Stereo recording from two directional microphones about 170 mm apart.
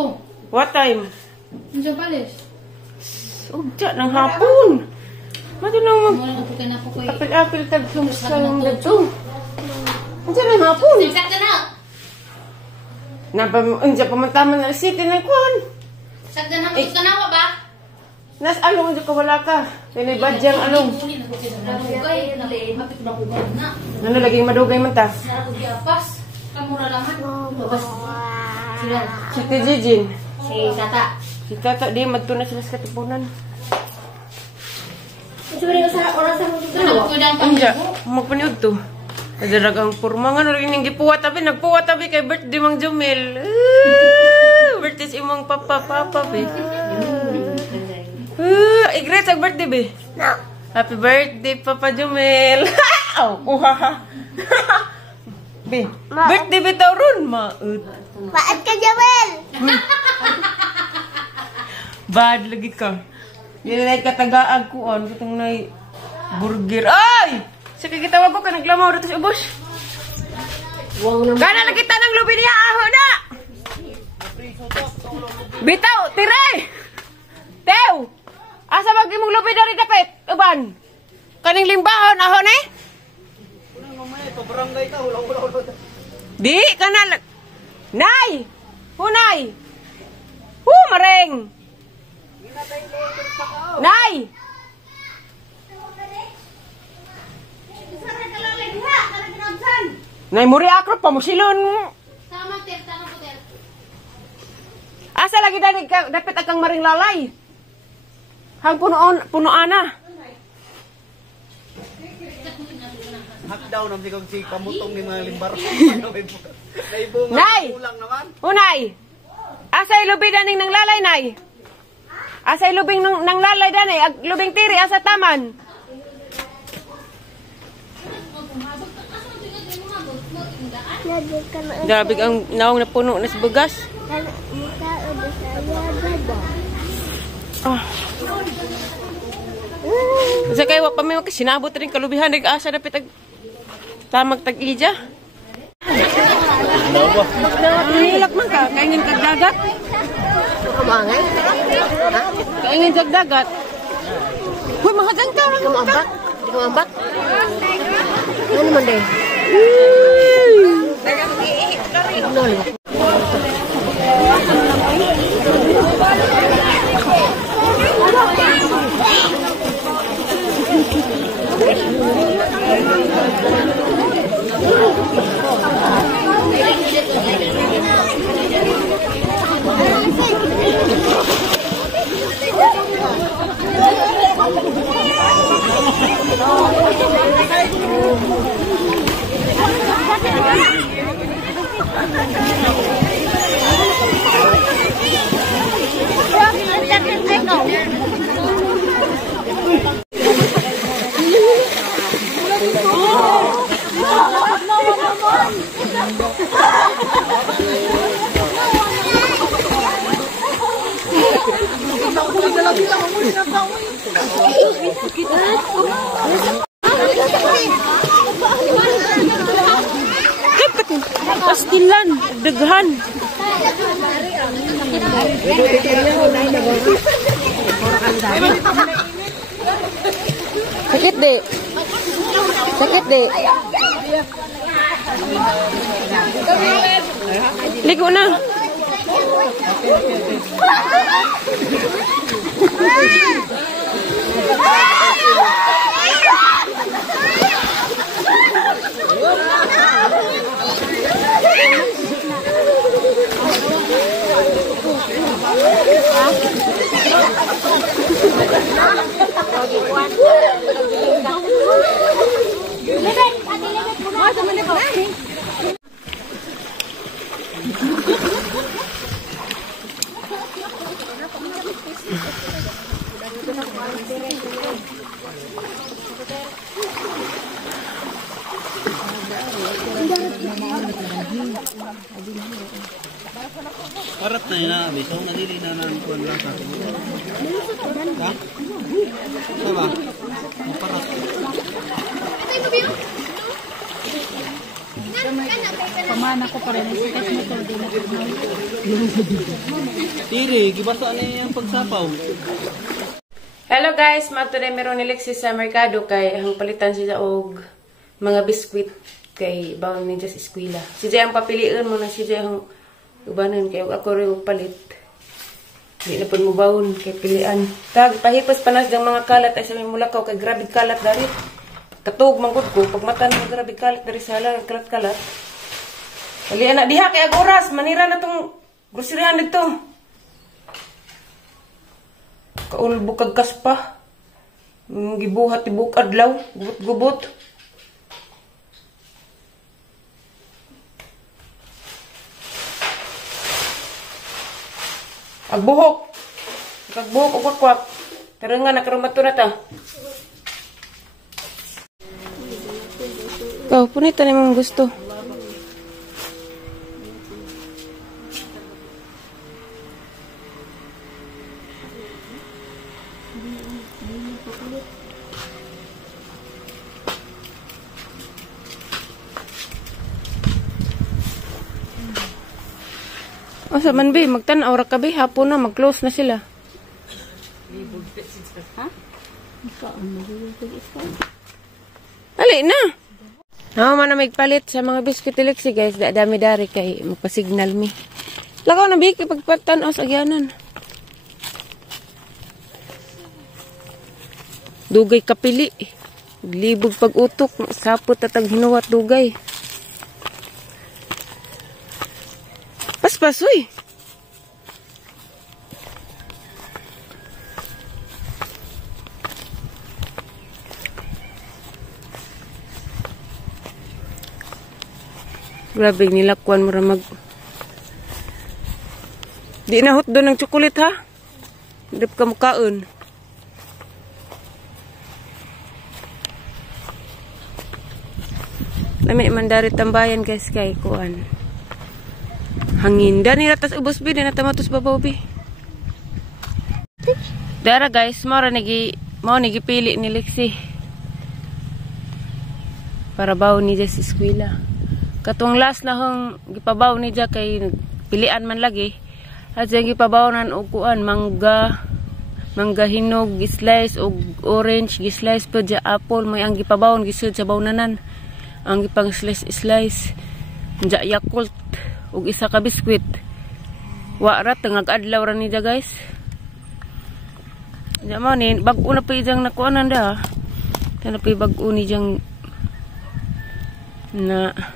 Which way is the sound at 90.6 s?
10° right (ahead or behind).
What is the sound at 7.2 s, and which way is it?
A woman's voice, 10° right (ahead or behind).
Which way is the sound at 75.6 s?
10° right (ahead or behind).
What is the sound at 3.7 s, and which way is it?
A woman's voice, 10° right (ahead or behind).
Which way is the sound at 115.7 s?
5° right (ahead or behind).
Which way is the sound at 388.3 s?
30° left (ahead or behind).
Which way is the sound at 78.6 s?
10° right (ahead or behind).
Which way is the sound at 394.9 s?
30° left (ahead or behind).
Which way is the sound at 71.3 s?
5° right (ahead or behind).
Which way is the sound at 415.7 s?
10° left (ahead or behind).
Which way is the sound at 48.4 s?
Centre (ahead or behind).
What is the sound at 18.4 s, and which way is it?
A woman's voice, 15° right (ahead or behind).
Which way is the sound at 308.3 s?
5° right (ahead or behind).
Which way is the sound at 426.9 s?
25° left (ahead or behind).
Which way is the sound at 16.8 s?
15° right (ahead or behind).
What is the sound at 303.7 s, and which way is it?
A woman's voice, 5° right (ahead or behind).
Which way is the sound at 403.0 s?
20° left (ahead or behind).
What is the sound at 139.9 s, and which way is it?
A woman's voice, 15° right (ahead or behind).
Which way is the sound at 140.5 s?
5° right (ahead or behind).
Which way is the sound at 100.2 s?
10° right (ahead or behind).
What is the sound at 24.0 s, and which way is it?
A woman's voice, 15° right (ahead or behind).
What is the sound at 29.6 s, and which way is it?
A woman's voice, 20° right (ahead or behind).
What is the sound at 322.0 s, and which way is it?
Speech, 15° right (ahead or behind).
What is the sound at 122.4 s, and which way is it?
A woman's voice, 10° right (ahead or behind).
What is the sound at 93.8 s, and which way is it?
A woman's voice, 10° right (ahead or behind).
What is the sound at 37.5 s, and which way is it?
Speech, 5° right (ahead or behind).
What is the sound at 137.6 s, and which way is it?
A woman's voice, 10° right (ahead or behind).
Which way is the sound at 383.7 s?
15° left (ahead or behind).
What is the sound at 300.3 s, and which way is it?
Speech, 35° right (ahead or behind).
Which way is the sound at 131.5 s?
Centre (ahead or behind).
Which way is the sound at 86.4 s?
5° right (ahead or behind).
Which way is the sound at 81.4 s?
Centre (ahead or behind).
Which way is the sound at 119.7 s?
10° right (ahead or behind).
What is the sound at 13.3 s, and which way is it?
A woman's voice, 15° right (ahead or behind).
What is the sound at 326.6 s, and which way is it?
Speech, 15° right (ahead or behind).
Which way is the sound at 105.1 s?
10° right (ahead or behind).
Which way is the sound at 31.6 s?
10° right (ahead or behind).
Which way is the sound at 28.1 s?
10° right (ahead or behind).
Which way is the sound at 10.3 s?
15° right (ahead or behind).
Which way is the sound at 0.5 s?
10° right (ahead or behind).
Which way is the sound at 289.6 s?
35° right (ahead or behind).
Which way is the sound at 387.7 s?
5° left (ahead or behind).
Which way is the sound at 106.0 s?
10° right (ahead or behind).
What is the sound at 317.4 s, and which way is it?
Speech, 10° right (ahead or behind).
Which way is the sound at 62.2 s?
5° left (ahead or behind).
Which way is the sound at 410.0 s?
35° left (ahead or behind).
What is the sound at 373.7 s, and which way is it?
Speech, 15° left (ahead or behind).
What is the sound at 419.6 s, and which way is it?
Speech, 15° left (ahead or behind).